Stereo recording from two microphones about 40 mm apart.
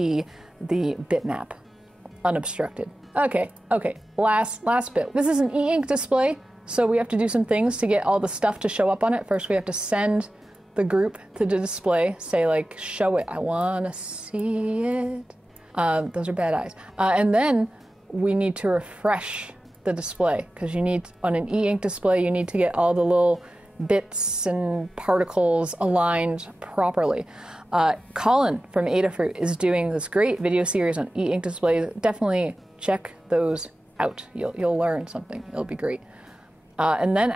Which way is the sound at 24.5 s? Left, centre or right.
Right.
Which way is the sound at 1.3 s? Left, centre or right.
Right.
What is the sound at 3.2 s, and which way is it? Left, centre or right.
A woman's voice, right.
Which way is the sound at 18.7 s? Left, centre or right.
Right.